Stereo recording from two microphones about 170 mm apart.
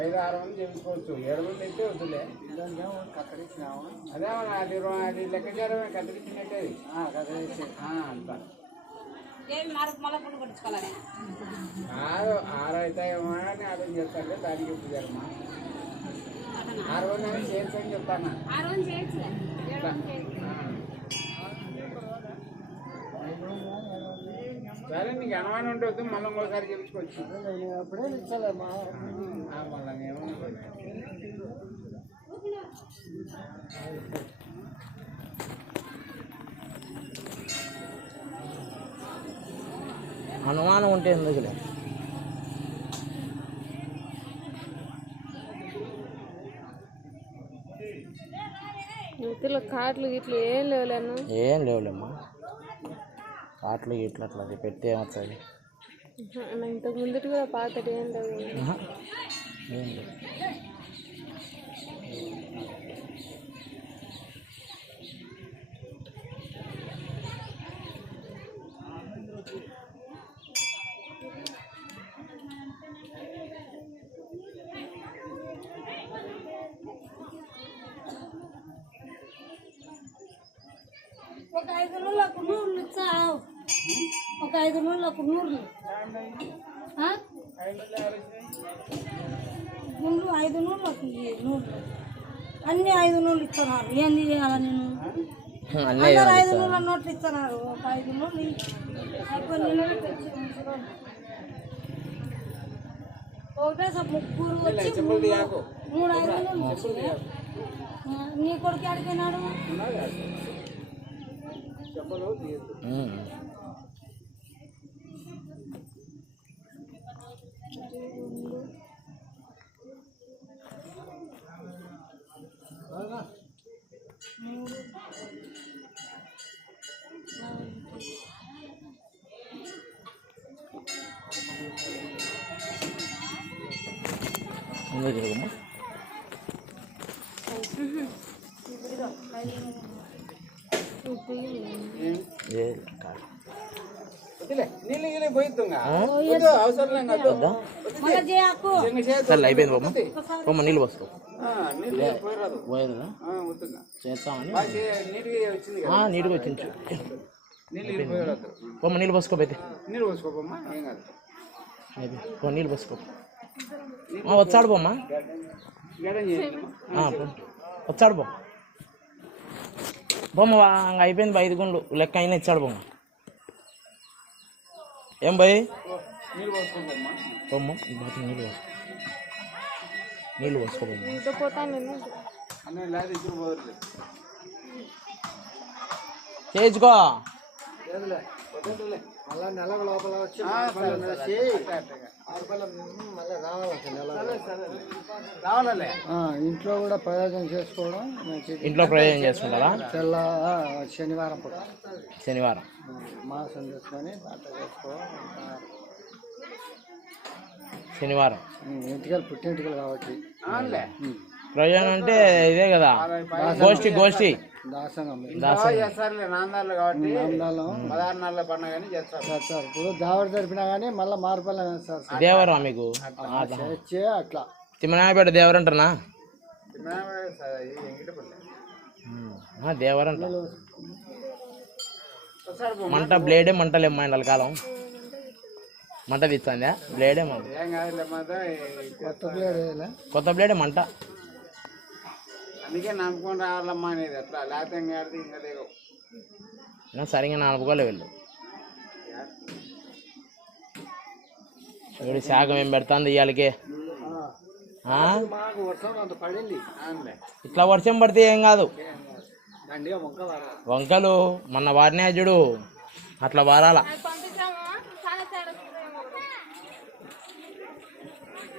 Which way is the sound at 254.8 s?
45° right (ahead or behind).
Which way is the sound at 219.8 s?
5° right (ahead or behind).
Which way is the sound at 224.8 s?
65° right (ahead or behind).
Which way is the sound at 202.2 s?
55° right (ahead or behind).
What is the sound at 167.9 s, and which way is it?
Speech, 50° right (ahead or behind).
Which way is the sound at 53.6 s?
60° right (ahead or behind).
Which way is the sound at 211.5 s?
50° right (ahead or behind).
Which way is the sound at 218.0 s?
10° left (ahead or behind).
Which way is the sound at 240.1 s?
50° right (ahead or behind).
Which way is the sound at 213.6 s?
50° right (ahead or behind).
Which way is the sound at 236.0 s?
60° right (ahead or behind).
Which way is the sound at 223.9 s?
5° right (ahead or behind).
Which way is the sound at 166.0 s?
50° left (ahead or behind).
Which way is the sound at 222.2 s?
50° right (ahead or behind).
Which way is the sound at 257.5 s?
40° right (ahead or behind).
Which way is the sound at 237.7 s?
5° left (ahead or behind).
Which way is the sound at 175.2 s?
45° right (ahead or behind).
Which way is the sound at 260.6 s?
45° right (ahead or behind).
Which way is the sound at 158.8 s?
60° right (ahead or behind).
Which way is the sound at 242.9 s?
5° left (ahead or behind).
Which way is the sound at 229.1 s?
55° right (ahead or behind).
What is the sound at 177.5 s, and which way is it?
Speech, 55° right (ahead or behind).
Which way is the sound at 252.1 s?
45° right (ahead or behind).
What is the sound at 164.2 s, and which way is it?
Speech, 55° right (ahead or behind).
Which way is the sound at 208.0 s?
50° right (ahead or behind).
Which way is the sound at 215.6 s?
10° left (ahead or behind).